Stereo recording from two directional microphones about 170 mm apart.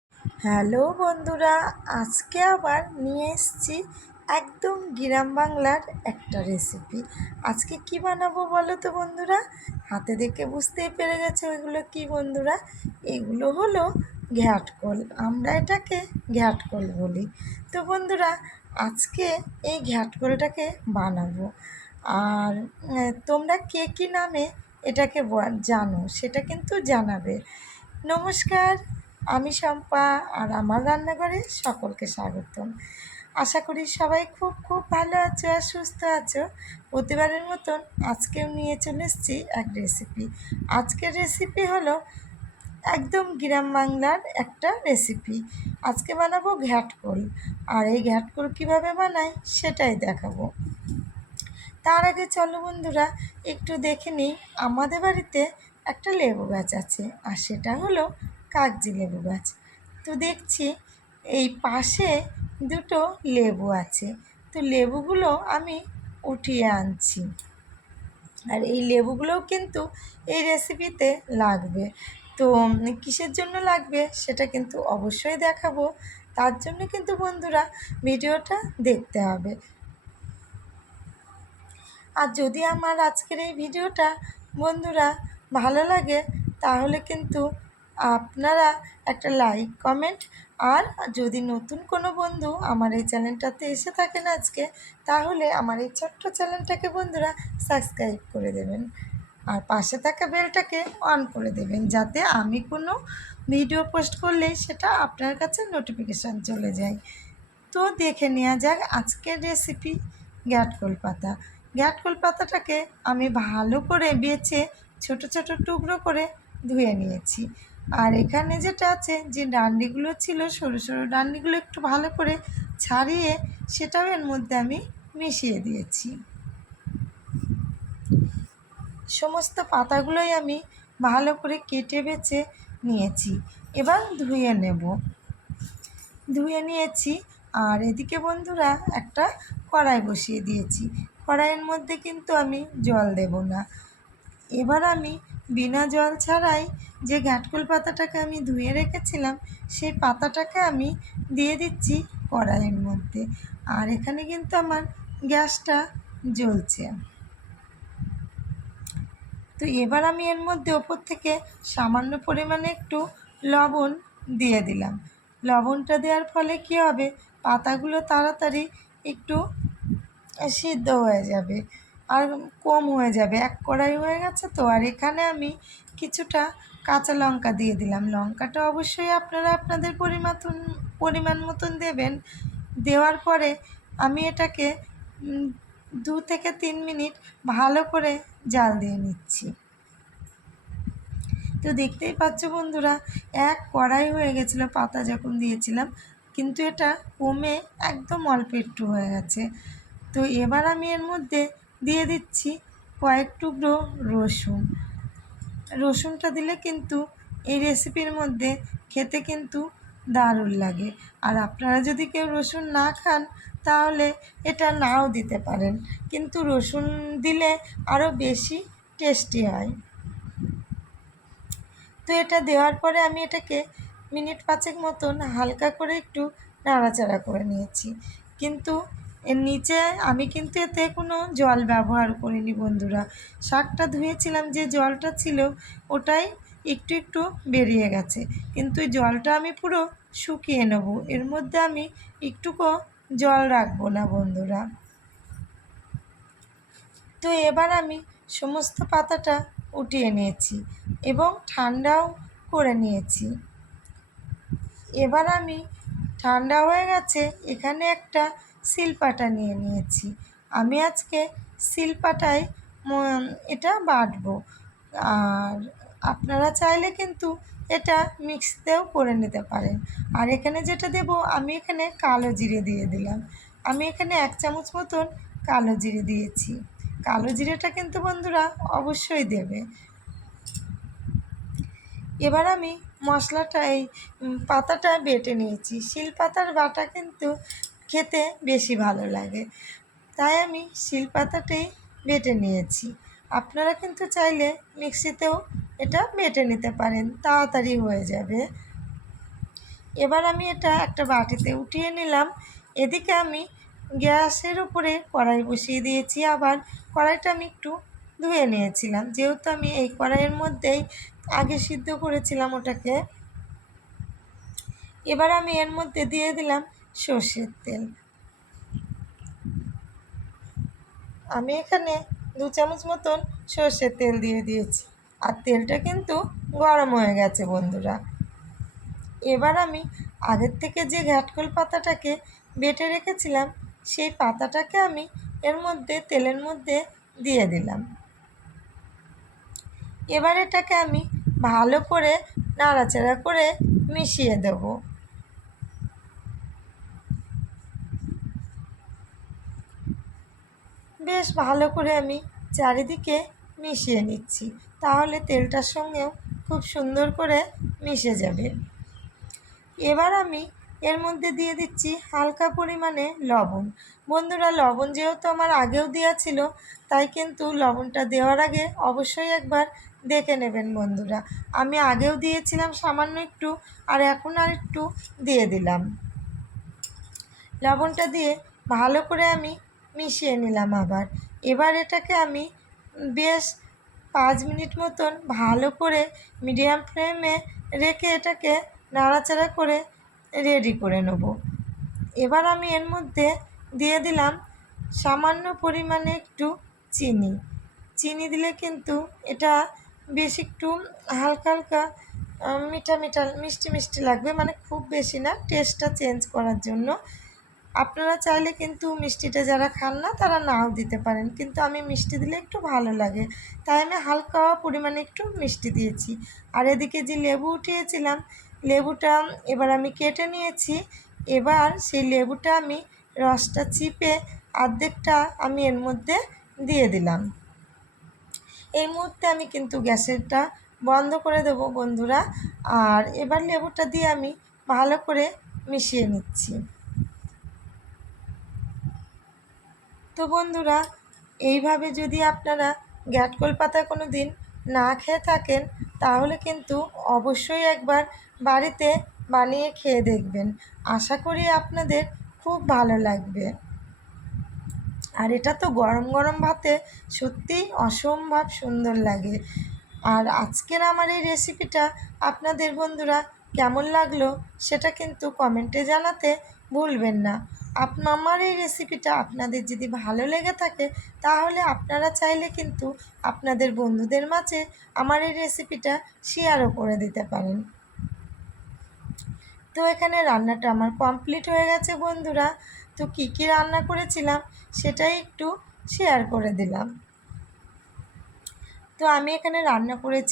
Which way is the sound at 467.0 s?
15° right (ahead or behind).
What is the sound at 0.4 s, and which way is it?
A woman's voice, 5° right (ahead or behind).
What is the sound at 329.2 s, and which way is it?
A woman's voice, 10° right (ahead or behind).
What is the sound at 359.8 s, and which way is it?
A woman's voice, 15° right (ahead or behind).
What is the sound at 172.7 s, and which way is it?
Speech, 10° right (ahead or behind).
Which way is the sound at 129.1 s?
10° right (ahead or behind).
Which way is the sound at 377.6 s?
15° right (ahead or behind).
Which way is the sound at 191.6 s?
10° right (ahead or behind).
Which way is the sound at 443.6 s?
10° right (ahead or behind).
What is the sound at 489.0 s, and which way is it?
A woman's voice, 10° right (ahead or behind).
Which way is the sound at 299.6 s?
15° right (ahead or behind).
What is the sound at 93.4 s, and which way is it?
A woman's voice, 10° right (ahead or behind).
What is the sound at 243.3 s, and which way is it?
A woman's voice, 10° right (ahead or behind).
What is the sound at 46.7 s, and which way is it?
A woman's voice, 10° right (ahead or behind).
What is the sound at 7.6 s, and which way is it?
A woman's voice, 5° right (ahead or behind).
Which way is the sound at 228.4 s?
5° right (ahead or behind).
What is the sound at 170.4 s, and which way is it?
Speech, 10° right (ahead or behind).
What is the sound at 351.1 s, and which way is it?
A woman's voice, 10° right (ahead or behind).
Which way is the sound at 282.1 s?
15° right (ahead or behind).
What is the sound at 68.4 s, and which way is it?
A woman's voice, 15° right (ahead or behind).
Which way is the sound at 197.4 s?
10° right (ahead or behind).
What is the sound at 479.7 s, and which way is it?
A woman's voice, 15° right (ahead or behind).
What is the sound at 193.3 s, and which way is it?
A woman's voice, 15° right (ahead or behind).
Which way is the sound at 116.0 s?
10° right (ahead or behind).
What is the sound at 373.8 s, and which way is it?
Speech, 15° right (ahead or behind).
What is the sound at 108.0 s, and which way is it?
A woman's voice, 10° right (ahead or behind).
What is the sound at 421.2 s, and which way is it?
Speech, 15° right (ahead or behind).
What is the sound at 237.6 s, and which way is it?
A woman's voice, 10° right (ahead or behind).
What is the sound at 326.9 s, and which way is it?
A woman's voice, 10° right (ahead or behind).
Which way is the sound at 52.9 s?
10° right (ahead or behind).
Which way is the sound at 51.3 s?
10° right (ahead or behind).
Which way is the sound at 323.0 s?
5° right (ahead or behind).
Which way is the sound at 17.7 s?
10° right (ahead or behind).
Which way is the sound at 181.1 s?
5° right (ahead or behind).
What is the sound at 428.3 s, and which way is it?
A woman's voice, 10° right (ahead or behind).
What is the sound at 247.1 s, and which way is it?
A woman's voice, 5° right (ahead or behind).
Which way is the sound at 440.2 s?
15° right (ahead or behind).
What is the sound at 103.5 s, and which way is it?
A woman's voice, 10° right (ahead or behind).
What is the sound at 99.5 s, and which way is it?
A woman's voice, 10° right (ahead or behind).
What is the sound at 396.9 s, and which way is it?
A woman's voice, 15° right (ahead or behind).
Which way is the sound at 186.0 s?
10° right (ahead or behind).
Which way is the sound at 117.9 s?
15° right (ahead or behind).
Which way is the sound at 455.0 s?
15° right (ahead or behind).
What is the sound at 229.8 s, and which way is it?
A woman's voice, 10° right (ahead or behind).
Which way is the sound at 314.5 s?
10° right (ahead or behind).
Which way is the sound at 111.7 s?
10° right (ahead or behind).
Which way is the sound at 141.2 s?
10° right (ahead or behind).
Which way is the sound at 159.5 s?
10° right (ahead or behind).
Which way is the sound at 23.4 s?
10° right (ahead or behind).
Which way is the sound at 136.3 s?
10° right (ahead or behind).